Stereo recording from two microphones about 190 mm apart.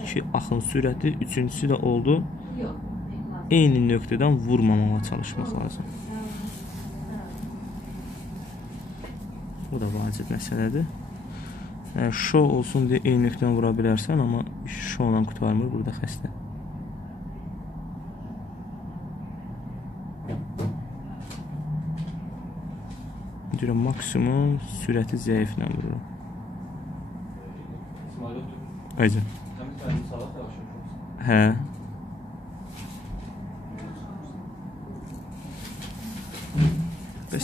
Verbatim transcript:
iki axın sürəti, üçüncüsü də oldu eyni nöqtədən vurmamaya çalışmaq lazım. Bu da vacib məsələdir. Yəni, şo olsun deyə eyni nöqtədən vura bilərsən, amma şo ilə qutarmır, burada xəstə. Deyirəm, maksimum sürəti zəiflə vururam. Aycan. Hə.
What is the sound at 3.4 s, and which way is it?
Speech, 45° left (ahead or behind).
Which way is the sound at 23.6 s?
45° left (ahead or behind).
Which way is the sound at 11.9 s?
45° left (ahead or behind).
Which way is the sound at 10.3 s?
50° left (ahead or behind).